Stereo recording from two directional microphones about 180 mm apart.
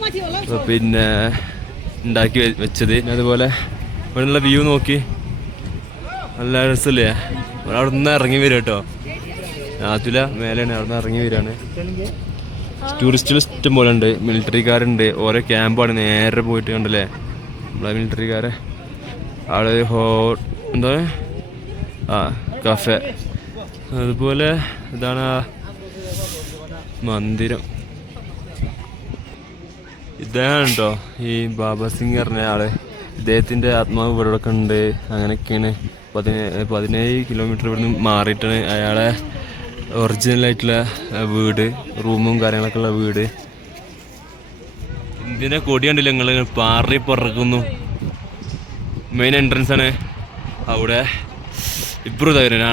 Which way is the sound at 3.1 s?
25° left (ahead or behind).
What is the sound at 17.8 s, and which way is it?
Speech, 5° left (ahead or behind).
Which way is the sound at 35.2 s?
25° left (ahead or behind).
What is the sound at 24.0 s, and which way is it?
Speech, centre (ahead or behind).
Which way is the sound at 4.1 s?
5° left (ahead or behind).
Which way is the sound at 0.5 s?
15° left (ahead or behind).